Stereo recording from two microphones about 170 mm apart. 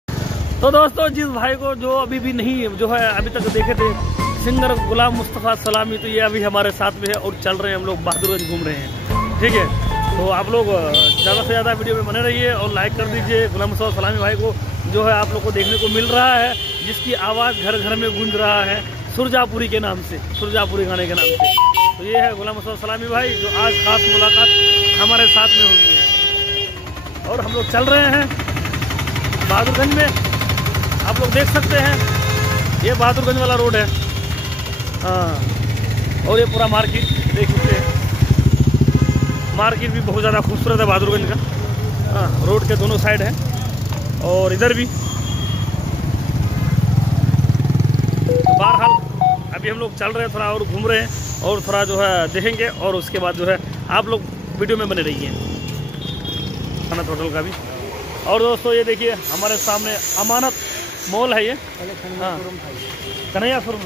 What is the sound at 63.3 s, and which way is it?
Speech, centre (ahead or behind).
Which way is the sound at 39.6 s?
5° left (ahead or behind).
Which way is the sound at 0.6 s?
10° left (ahead or behind).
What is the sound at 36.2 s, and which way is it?
Speech, 10° left (ahead or behind).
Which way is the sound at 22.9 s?
10° left (ahead or behind).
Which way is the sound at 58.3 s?
10° left (ahead or behind).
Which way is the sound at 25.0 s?
15° left (ahead or behind).